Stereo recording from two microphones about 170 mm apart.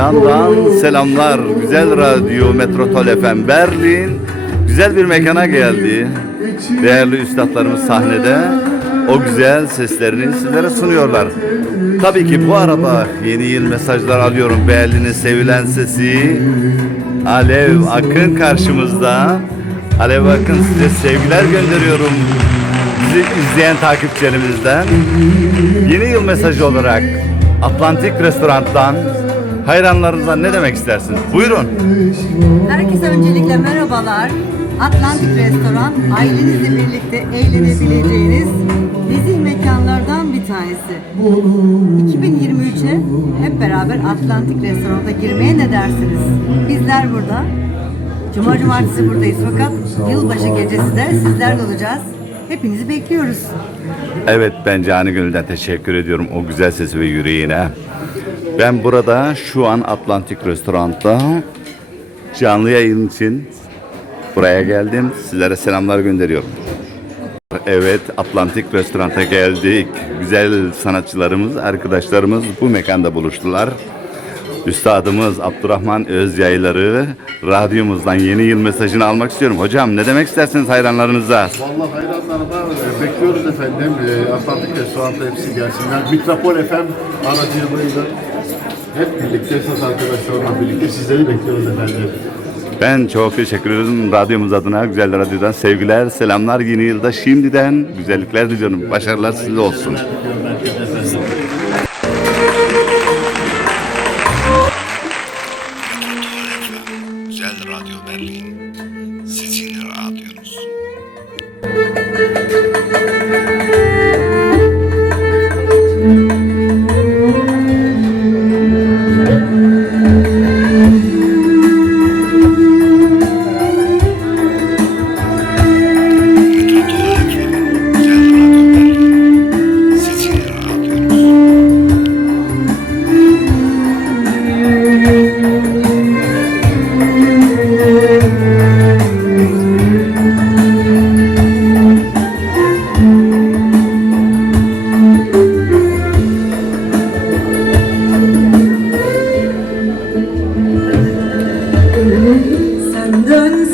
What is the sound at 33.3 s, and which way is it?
A man's voice, 10° right (ahead or behind).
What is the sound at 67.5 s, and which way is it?
A man's voice, 5° right (ahead or behind).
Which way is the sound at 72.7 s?
25° left (ahead or behind).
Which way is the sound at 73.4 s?
Centre (ahead or behind).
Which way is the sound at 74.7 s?
5° right (ahead or behind).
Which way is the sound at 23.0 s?
Centre (ahead or behind).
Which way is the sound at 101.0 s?
Centre (ahead or behind).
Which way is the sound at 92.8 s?
Centre (ahead or behind).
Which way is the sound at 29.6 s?
5° left (ahead or behind).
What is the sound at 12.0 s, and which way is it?
A man's voice, centre (ahead or behind).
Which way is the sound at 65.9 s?
5° left (ahead or behind).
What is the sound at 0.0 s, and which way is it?
A man's voice, 5° right (ahead or behind).